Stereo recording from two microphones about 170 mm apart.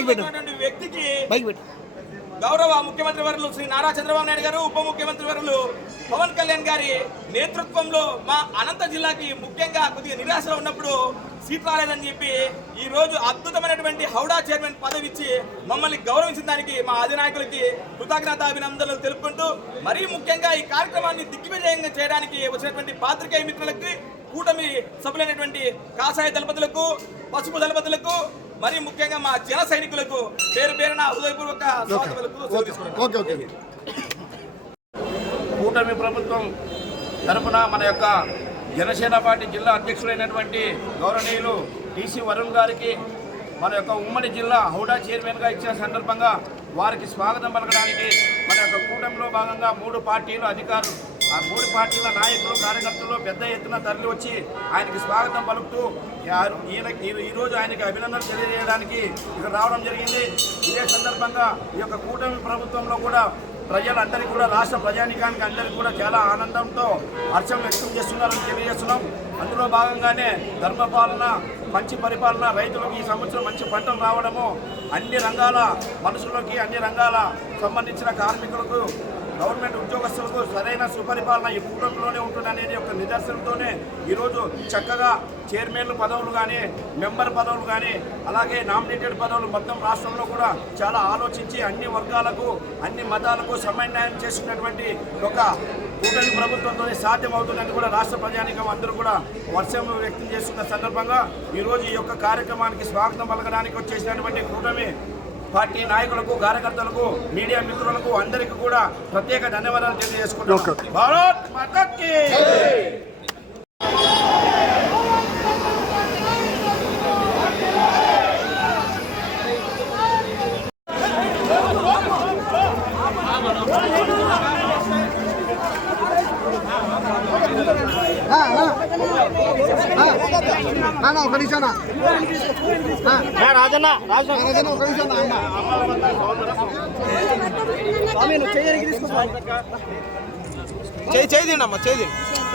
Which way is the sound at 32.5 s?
25° left (ahead or behind).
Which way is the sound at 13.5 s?
15° right (ahead or behind).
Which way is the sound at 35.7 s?
5° right (ahead or behind).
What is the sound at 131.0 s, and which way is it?
Speech, 10° right (ahead or behind).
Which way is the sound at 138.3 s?
40° right (ahead or behind).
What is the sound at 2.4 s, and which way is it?
A man's voice, 10° right (ahead or behind).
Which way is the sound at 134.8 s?
40° left (ahead or behind).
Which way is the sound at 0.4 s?
15° right (ahead or behind).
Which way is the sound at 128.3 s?
15° right (ahead or behind).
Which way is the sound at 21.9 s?
10° right (ahead or behind).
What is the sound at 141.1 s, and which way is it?
Speech, 45° left (ahead or behind).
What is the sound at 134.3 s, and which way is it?
Speech, 55° left (ahead or behind).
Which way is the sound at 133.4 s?
30° right (ahead or behind).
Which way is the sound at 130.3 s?
25° left (ahead or behind).